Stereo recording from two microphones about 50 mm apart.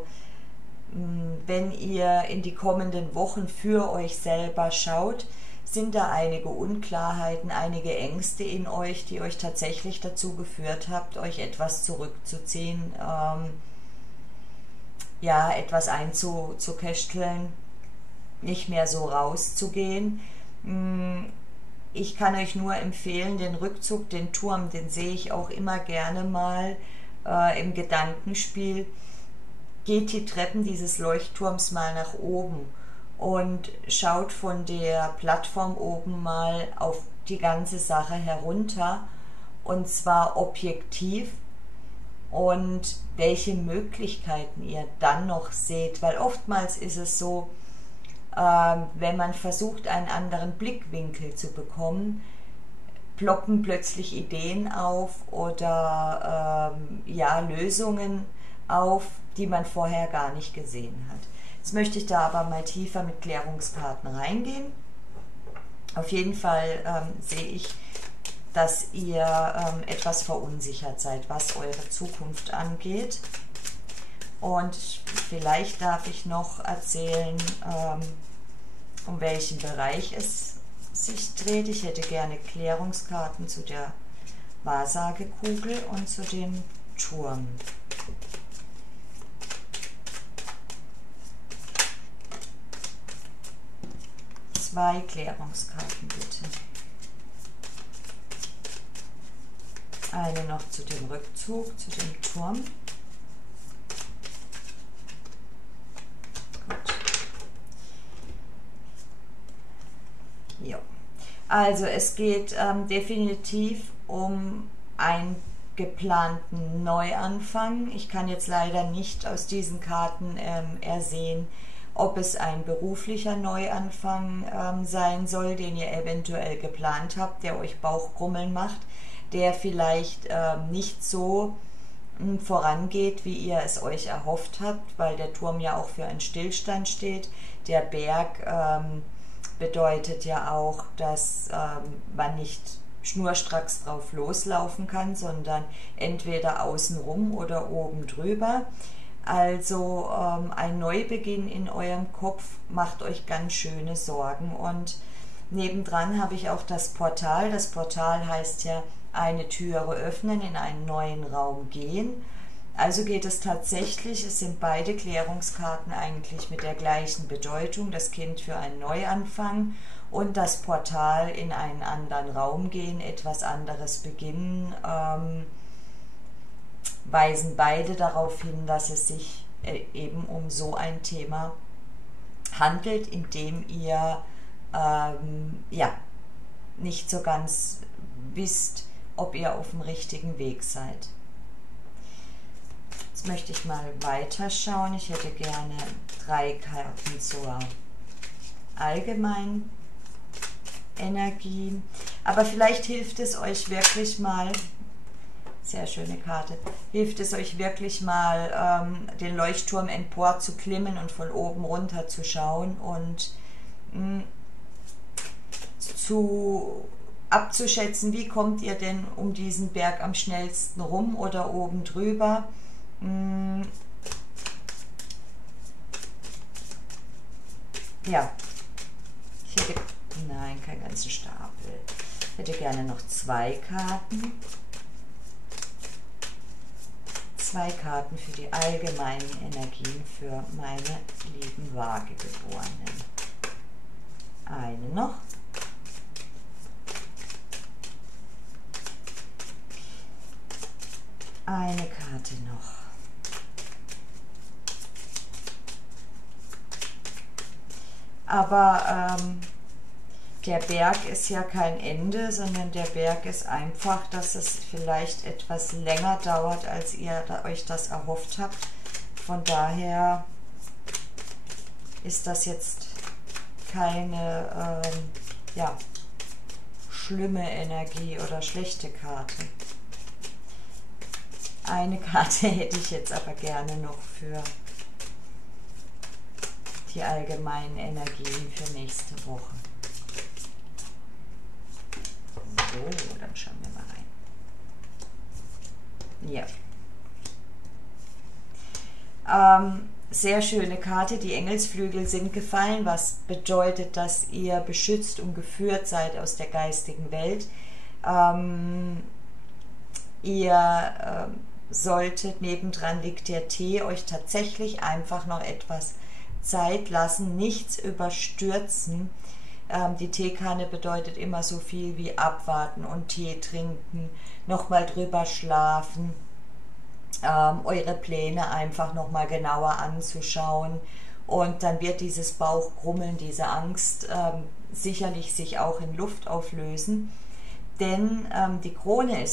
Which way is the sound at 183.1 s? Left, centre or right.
Centre.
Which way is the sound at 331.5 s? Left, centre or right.
Centre.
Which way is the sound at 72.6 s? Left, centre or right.
Centre.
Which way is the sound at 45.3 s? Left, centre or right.
Left.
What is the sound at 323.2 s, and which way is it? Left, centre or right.
Speech, centre.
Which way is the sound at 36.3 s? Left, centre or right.
Centre.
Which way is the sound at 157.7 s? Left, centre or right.
Centre.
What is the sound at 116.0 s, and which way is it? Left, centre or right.
A woman's voice, centre.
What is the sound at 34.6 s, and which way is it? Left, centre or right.
Speech, centre.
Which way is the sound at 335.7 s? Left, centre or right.
Centre.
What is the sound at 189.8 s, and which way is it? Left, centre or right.
Speech, centre.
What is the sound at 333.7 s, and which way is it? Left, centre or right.
Speech, centre.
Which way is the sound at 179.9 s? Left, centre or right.
Centre.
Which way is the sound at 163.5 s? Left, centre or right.
Centre.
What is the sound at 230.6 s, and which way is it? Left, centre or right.
Speech, centre.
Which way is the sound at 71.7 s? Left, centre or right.
Centre.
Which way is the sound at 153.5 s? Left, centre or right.
Centre.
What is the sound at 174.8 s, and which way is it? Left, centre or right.
Speech, centre.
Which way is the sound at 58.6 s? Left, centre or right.
Left.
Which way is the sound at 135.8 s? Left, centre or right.
Centre.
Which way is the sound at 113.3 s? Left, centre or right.
Left.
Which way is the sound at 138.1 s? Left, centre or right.
Centre.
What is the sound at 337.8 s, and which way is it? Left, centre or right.
Speech, centre.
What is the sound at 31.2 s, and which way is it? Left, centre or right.
Speech, centre.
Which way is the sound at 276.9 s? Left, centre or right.
Centre.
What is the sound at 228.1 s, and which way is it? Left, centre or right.
Speech, centre.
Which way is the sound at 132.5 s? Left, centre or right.
Centre.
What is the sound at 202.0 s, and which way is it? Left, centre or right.
Speech, centre.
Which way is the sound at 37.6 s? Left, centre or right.
Left.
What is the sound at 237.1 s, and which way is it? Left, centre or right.
Shuffling cards, centre.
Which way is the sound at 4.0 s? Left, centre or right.
Centre.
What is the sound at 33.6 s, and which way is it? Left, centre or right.
Speech, left.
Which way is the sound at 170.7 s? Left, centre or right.
Centre.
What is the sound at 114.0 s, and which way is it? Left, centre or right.
A woman's voice, centre.